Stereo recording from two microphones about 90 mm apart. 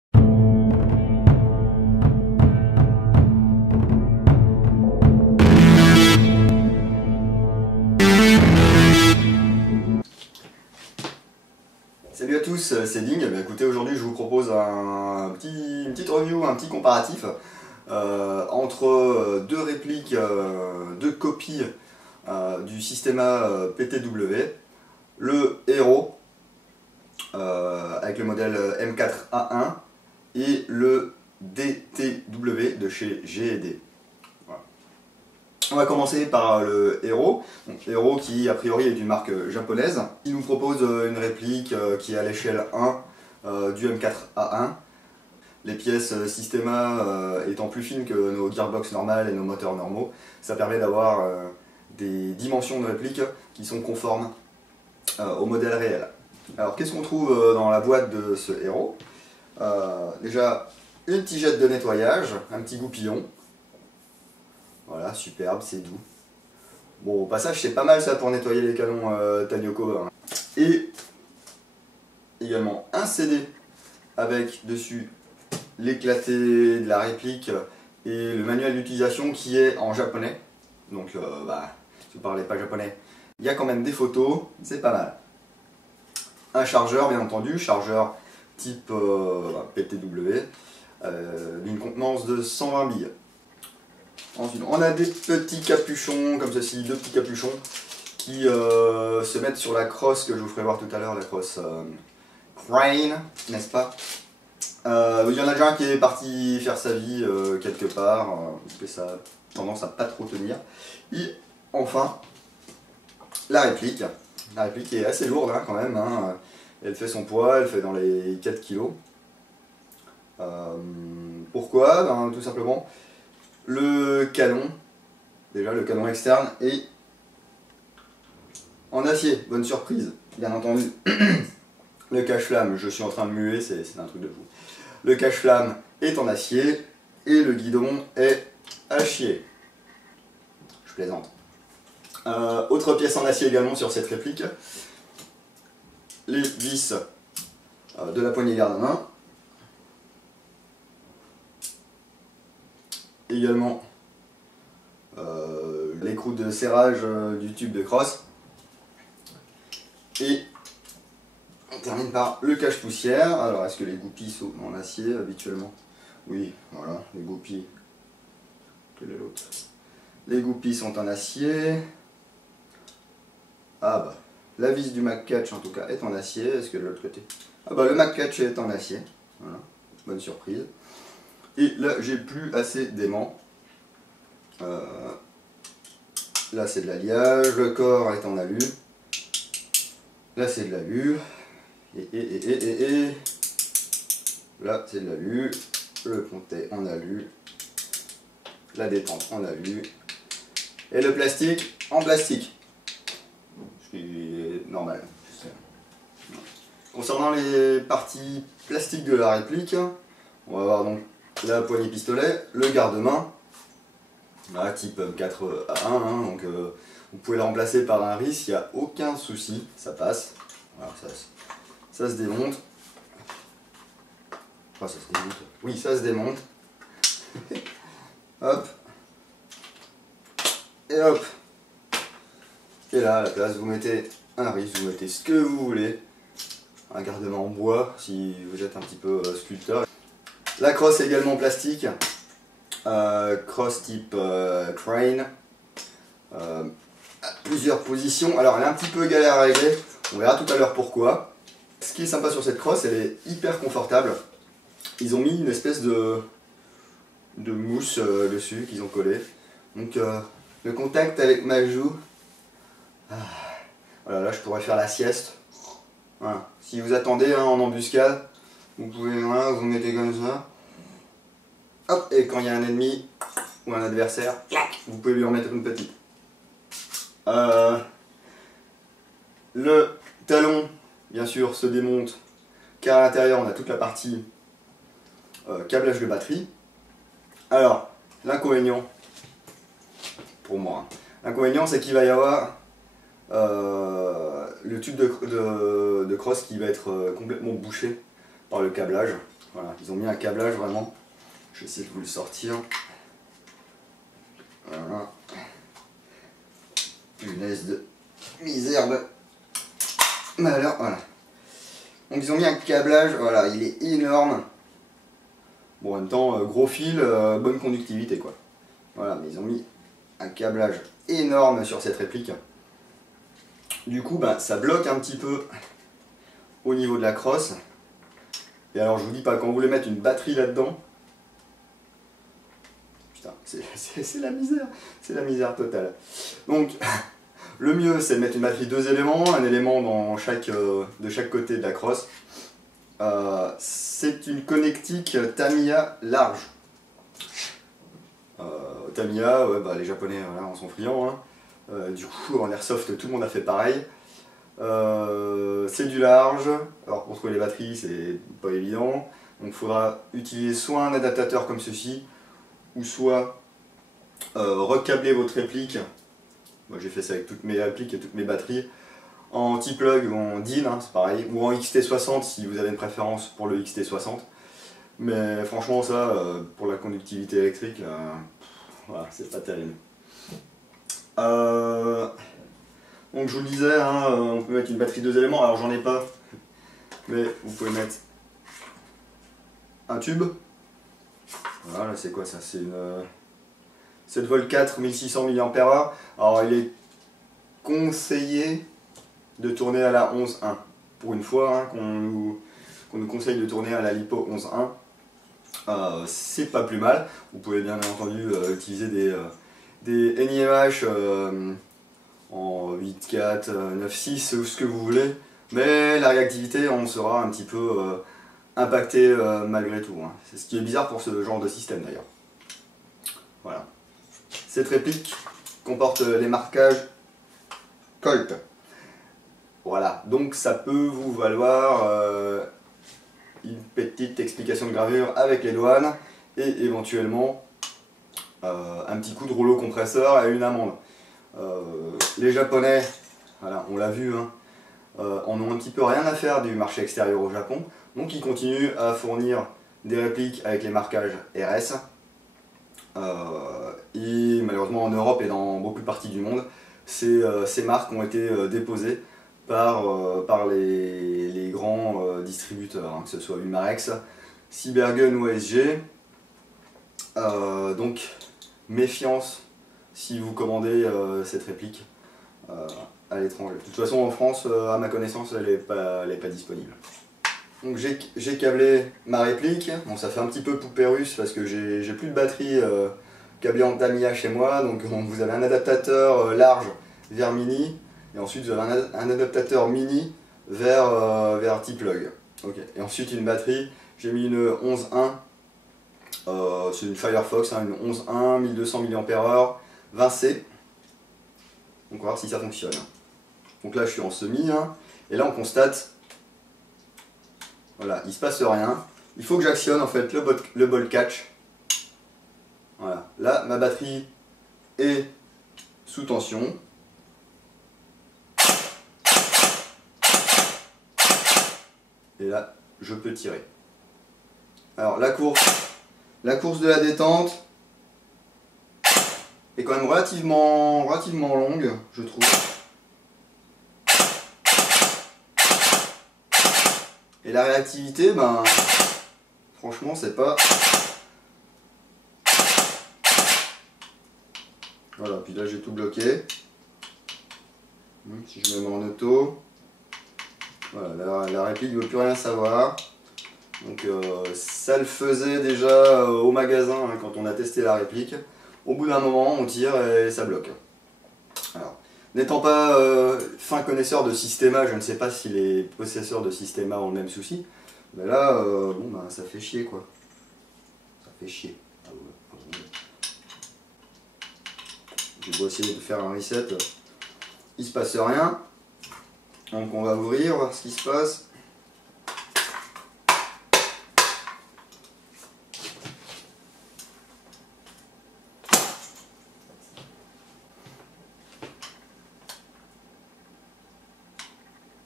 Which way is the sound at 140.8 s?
5° right (ahead or behind).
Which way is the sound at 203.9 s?
5° right (ahead or behind).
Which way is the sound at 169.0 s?
20° right (ahead or behind).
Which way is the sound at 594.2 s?
Centre (ahead or behind).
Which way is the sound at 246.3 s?
5° right (ahead or behind).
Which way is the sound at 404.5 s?
10° right (ahead or behind).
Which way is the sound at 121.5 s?
5° right (ahead or behind).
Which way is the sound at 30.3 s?
5° right (ahead or behind).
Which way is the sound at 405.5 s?
5° right (ahead or behind).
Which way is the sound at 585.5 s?
5° right (ahead or behind).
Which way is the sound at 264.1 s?
5° right (ahead or behind).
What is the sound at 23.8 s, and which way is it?
Speech, 5° right (ahead or behind).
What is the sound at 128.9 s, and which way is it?
Speech, centre (ahead or behind).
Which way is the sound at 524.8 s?
5° right (ahead or behind).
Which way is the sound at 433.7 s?
5° right (ahead or behind).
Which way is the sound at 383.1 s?
5° right (ahead or behind).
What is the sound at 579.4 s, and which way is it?
Speech, 10° right (ahead or behind).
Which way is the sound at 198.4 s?
5° right (ahead or behind).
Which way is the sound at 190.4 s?
5° right (ahead or behind).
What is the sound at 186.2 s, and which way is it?
Cutlery, 5° right (ahead or behind).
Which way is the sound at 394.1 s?
5° right (ahead or behind).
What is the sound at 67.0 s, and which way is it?
Speech, 10° right (ahead or behind).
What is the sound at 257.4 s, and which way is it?
Speech, 5° right (ahead or behind).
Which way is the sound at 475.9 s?
5° right (ahead or behind).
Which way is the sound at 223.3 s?
5° right (ahead or behind).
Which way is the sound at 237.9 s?
5° right (ahead or behind).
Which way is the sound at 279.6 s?
5° right (ahead or behind).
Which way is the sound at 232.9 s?
5° right (ahead or behind).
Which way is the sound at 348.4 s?
5° right (ahead or behind).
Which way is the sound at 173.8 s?
5° right (ahead or behind).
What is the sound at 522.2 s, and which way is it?
Speech, 5° right (ahead or behind).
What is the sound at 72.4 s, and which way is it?
Speech, 5° right (ahead or behind).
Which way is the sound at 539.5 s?
Centre (ahead or behind).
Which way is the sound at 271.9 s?
5° right (ahead or behind).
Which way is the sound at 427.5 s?
Centre (ahead or behind).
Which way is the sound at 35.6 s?
5° right (ahead or behind).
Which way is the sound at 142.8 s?
Centre (ahead or behind).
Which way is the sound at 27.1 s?
5° right (ahead or behind).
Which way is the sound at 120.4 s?
5° right (ahead or behind).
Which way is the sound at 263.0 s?
5° right (ahead or behind).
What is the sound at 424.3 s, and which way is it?
Speech, 5° right (ahead or behind).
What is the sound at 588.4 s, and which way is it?
Mechanisms, 5° right (ahead or behind).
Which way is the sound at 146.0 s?
Centre (ahead or behind).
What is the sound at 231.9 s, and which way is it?
Finger snapping, 5° right (ahead or behind).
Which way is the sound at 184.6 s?
5° right (ahead or behind).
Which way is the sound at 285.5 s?
5° right (ahead or behind).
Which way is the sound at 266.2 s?
5° right (ahead or behind).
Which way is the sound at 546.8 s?
5° right (ahead or behind).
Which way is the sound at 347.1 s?
Centre (ahead or behind).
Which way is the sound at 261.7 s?
5° right (ahead or behind).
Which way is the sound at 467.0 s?
5° right (ahead or behind).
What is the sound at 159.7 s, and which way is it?
Dishes, 5° right (ahead or behind).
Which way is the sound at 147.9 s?
5° right (ahead or behind).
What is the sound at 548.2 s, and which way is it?
Speech, centre (ahead or behind).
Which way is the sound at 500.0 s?
Centre (ahead or behind).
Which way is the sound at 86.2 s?
Centre (ahead or behind).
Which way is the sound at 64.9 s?
5° right (ahead or behind).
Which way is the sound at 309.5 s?
5° right (ahead or behind).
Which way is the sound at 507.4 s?
5° right (ahead or behind).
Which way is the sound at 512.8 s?
5° right (ahead or behind).